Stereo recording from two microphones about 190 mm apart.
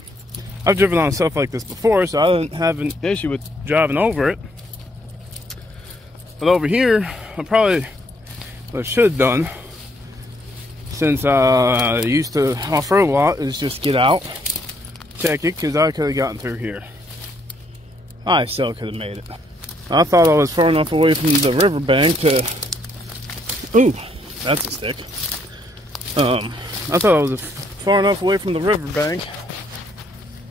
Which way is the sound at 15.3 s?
15° right (ahead or behind).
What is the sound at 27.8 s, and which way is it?
Speech, 20° right (ahead or behind).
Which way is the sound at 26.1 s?
30° right (ahead or behind).